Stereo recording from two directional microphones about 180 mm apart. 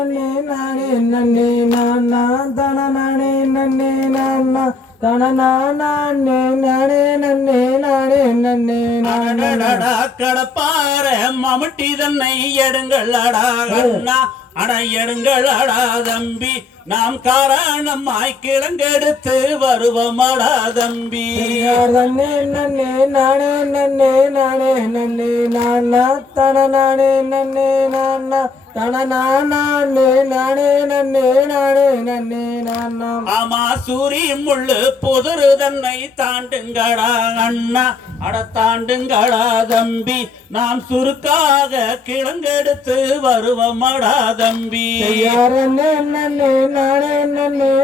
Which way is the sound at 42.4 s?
35° right (ahead or behind).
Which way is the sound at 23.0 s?
40° right (ahead or behind).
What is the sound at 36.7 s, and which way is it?
Music, 45° right (ahead or behind).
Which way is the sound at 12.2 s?
30° right (ahead or behind).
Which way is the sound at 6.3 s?
10° right (ahead or behind).